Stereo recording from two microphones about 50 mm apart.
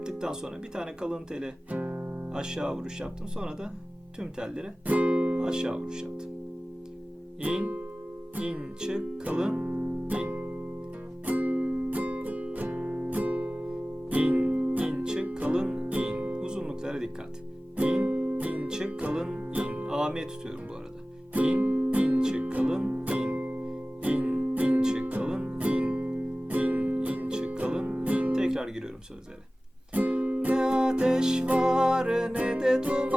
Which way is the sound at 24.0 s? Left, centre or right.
Right.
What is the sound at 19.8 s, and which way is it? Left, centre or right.
Music, centre.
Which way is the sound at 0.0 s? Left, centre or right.
Centre.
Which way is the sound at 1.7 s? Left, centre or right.
Right.